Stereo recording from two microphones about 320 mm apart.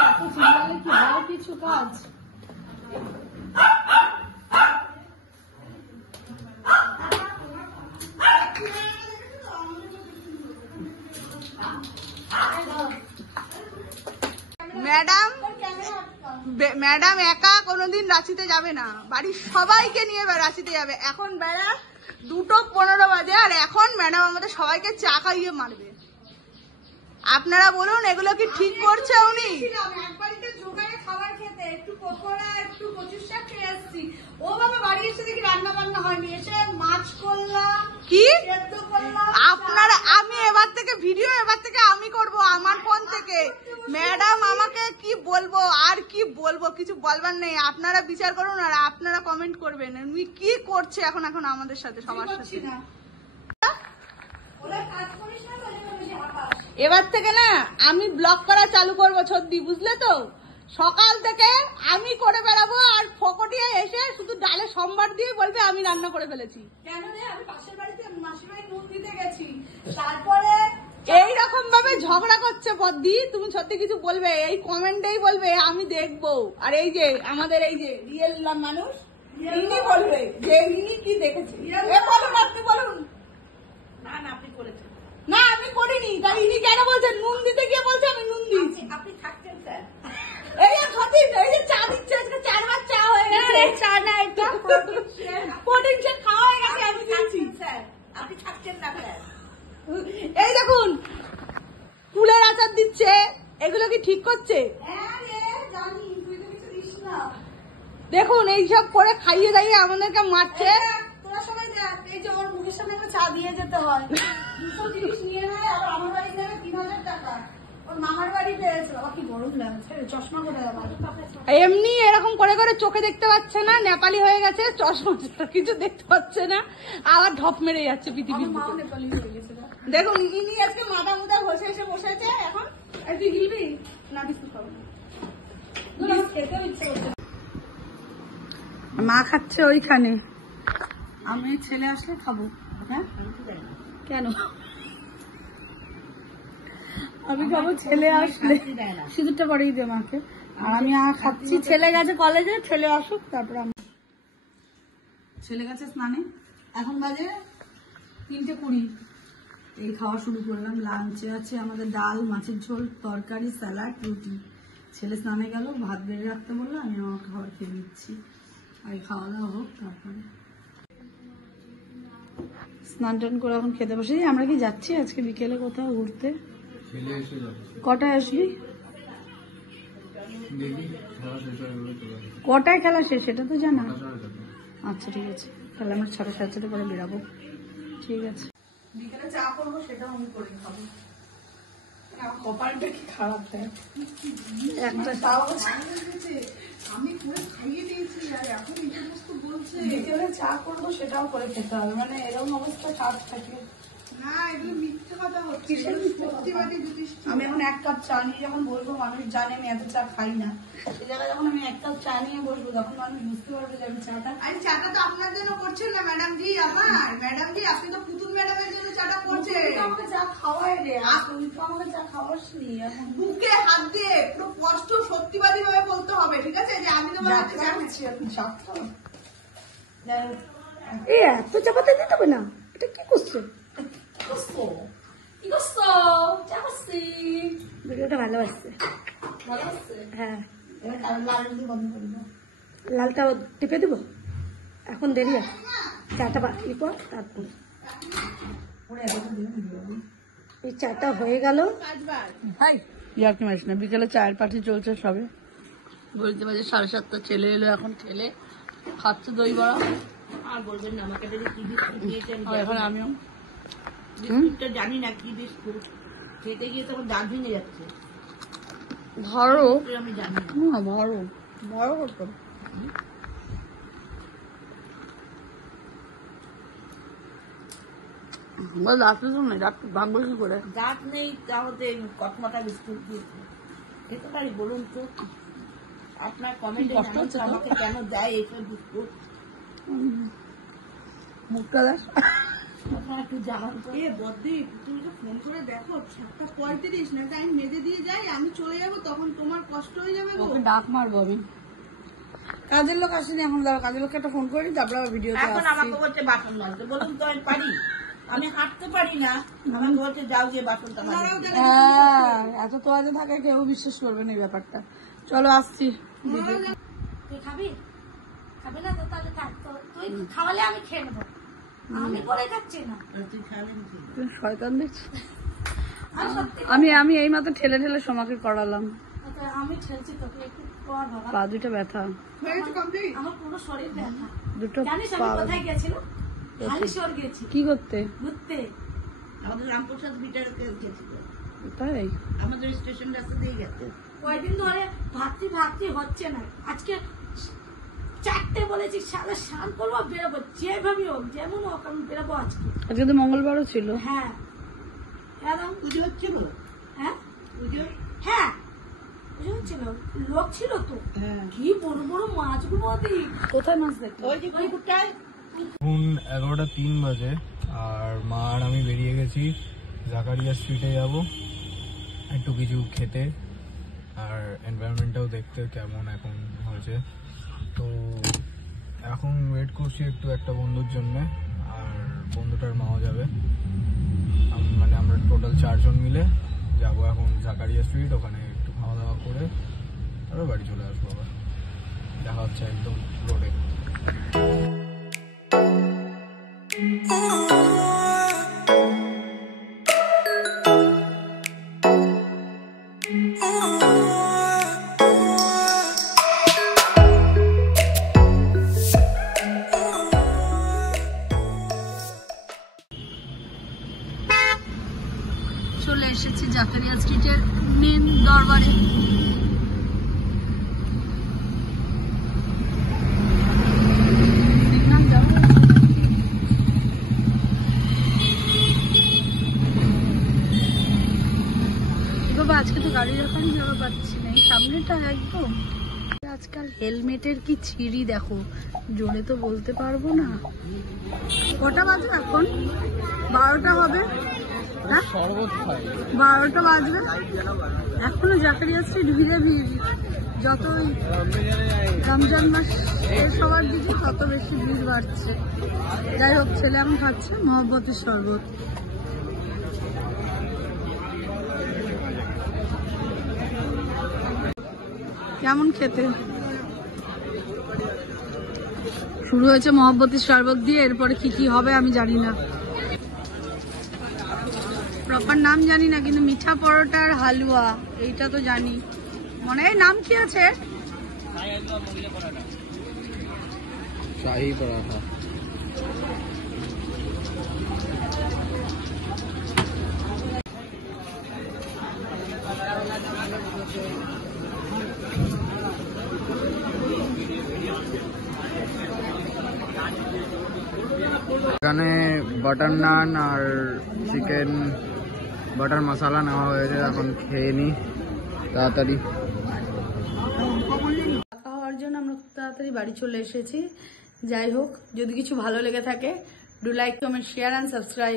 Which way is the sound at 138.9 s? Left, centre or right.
Centre.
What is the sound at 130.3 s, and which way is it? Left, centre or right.
A woman's voice, centre.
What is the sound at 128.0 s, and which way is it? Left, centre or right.
A woman's voice, centre.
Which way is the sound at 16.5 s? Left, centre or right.
Centre.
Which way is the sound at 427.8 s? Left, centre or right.
Right.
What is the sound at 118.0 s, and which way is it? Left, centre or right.
A woman's voice, centre.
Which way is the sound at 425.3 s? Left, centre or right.
Right.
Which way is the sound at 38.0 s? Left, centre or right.
Centre.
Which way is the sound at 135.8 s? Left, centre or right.
Centre.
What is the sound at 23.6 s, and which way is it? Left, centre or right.
A woman's voice, centre.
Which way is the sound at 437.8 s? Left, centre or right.
Centre.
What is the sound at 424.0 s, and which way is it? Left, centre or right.
Vehicle, right.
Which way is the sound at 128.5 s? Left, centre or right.
Centre.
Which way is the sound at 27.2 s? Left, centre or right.
Centre.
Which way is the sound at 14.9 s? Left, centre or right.
Centre.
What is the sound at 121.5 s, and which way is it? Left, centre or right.
A woman's voice, centre.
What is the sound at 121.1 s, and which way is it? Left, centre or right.
A woman's voice, centre.